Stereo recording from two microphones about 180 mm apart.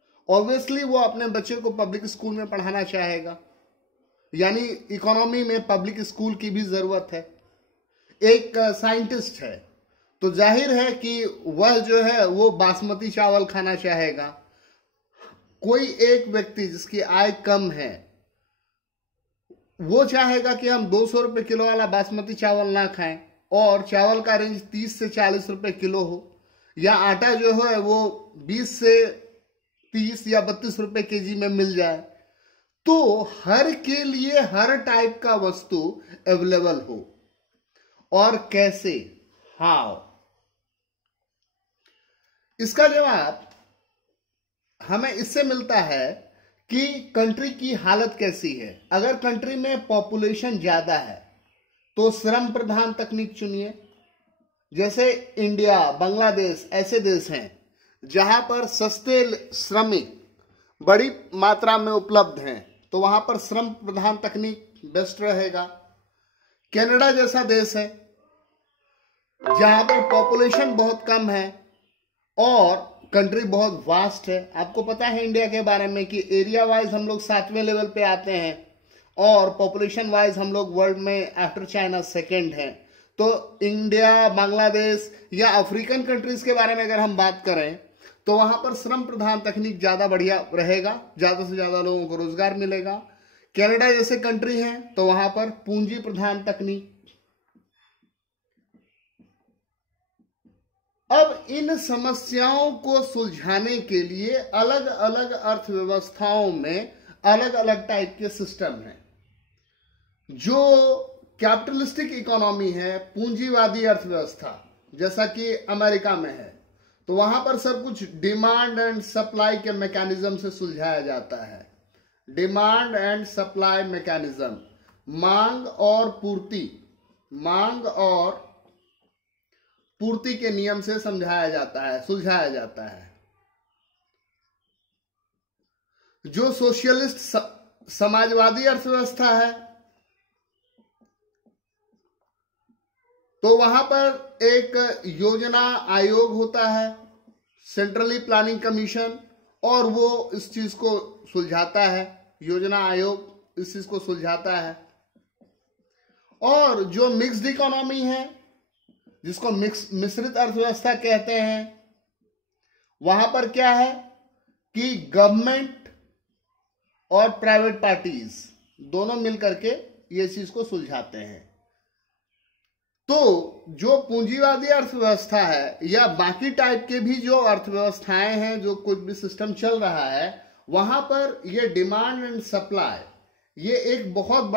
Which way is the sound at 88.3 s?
60° left (ahead or behind).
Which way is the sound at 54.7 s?
35° left (ahead or behind).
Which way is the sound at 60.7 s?
10° left (ahead or behind).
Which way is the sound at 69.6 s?
50° left (ahead or behind).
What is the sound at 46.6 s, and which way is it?
Speech, 50° left (ahead or behind).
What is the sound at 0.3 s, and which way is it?
A man's voice, 45° left (ahead or behind).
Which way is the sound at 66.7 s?
60° left (ahead or behind).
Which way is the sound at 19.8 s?
55° left (ahead or behind).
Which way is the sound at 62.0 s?
35° left (ahead or behind).